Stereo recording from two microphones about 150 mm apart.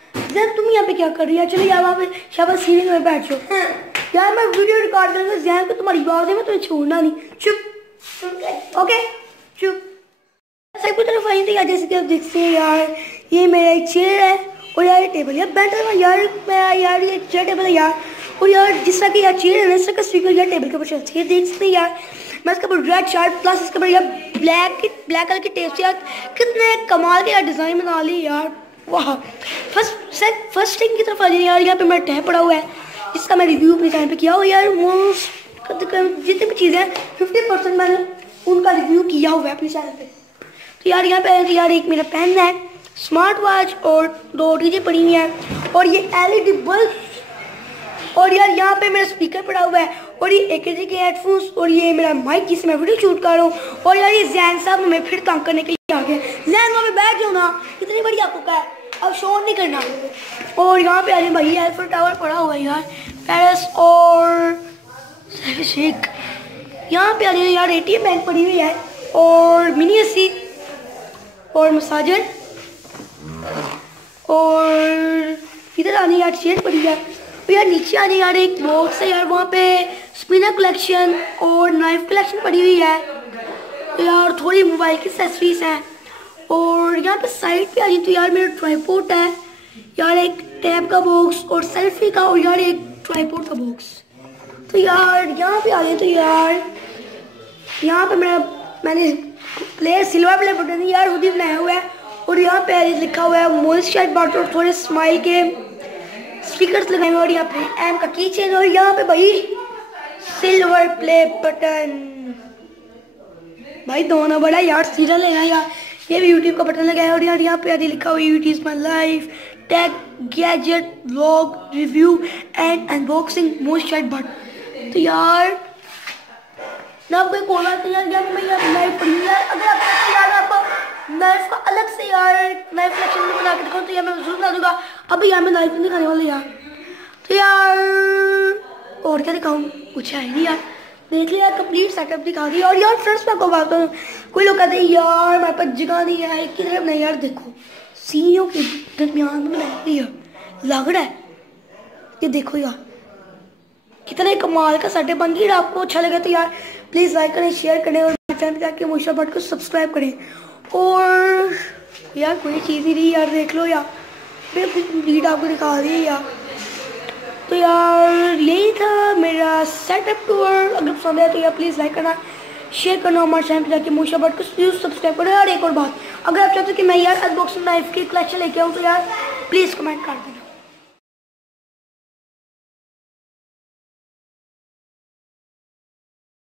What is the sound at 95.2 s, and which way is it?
A woman's voice, 15° right (ahead or behind).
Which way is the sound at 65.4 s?
10° right (ahead or behind).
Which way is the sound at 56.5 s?
30° right (ahead or behind).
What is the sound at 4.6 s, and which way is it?
A woman's voice, 20° right (ahead or behind).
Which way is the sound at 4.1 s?
20° right (ahead or behind).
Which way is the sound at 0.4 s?
Centre (ahead or behind).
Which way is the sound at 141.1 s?
40° right (ahead or behind).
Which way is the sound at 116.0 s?
10° right (ahead or behind).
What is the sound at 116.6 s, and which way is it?
Speech, 10° right (ahead or behind).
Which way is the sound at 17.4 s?
20° right (ahead or behind).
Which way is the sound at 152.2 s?
25° right (ahead or behind).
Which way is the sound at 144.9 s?
30° right (ahead or behind).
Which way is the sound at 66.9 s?
Centre (ahead or behind).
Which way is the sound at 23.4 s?
15° right (ahead or behind).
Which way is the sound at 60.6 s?
5° right (ahead or behind).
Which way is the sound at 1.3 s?
15° right (ahead or behind).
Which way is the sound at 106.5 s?
5° right (ahead or behind).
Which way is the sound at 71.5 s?
5° left (ahead or behind).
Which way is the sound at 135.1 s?
30° right (ahead or behind).